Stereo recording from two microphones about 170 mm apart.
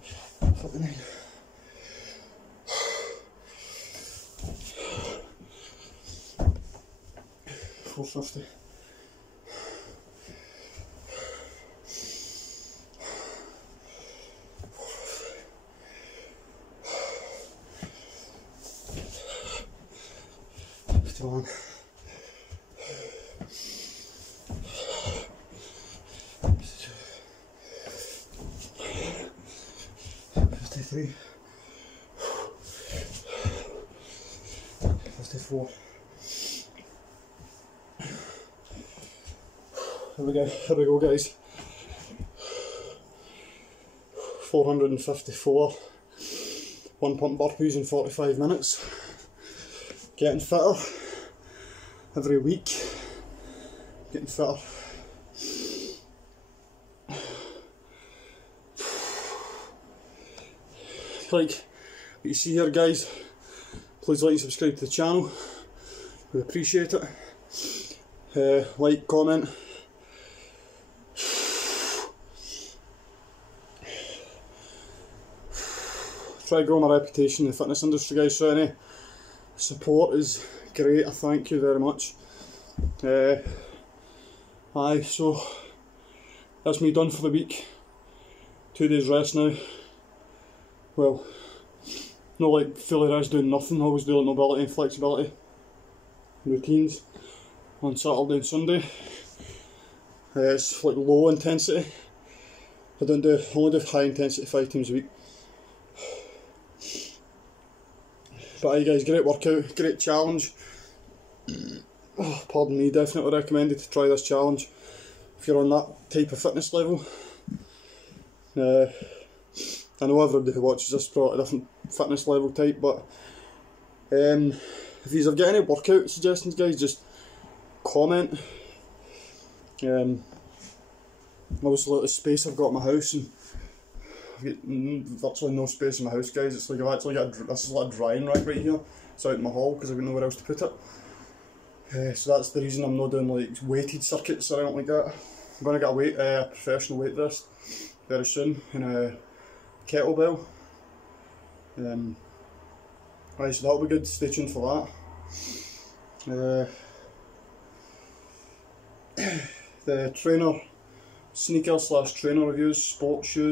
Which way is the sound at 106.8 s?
Centre (ahead or behind).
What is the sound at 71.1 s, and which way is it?
Snort, 5° right (ahead or behind).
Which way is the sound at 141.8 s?
10° right (ahead or behind).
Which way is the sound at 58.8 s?
10° left (ahead or behind).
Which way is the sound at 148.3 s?
10° right (ahead or behind).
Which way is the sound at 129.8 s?
Centre (ahead or behind).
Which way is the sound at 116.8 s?
5° right (ahead or behind).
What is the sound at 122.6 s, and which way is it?
Speech, 5° right (ahead or behind).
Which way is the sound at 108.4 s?
Centre (ahead or behind).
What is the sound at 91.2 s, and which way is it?
Speech, 5° left (ahead or behind).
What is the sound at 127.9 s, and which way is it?
Speech, 5° right (ahead or behind).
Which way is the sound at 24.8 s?
Centre (ahead or behind).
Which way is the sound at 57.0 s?
5° left (ahead or behind).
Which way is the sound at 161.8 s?
5° left (ahead or behind).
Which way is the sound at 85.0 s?
5° left (ahead or behind).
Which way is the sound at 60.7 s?
5° right (ahead or behind).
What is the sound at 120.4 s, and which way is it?
Speech, 20° left (ahead or behind).